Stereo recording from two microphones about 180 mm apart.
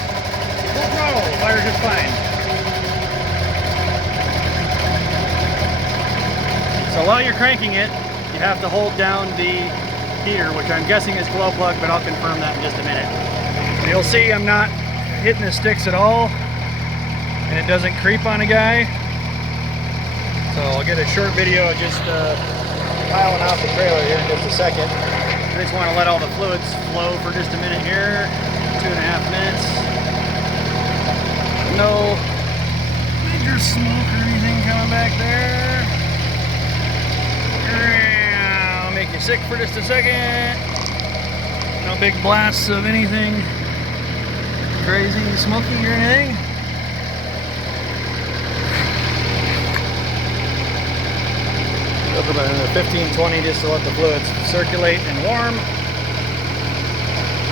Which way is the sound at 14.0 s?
5° right (ahead or behind).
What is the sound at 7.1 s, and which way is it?
Speech, 15° right (ahead or behind).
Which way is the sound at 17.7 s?
Centre (ahead or behind).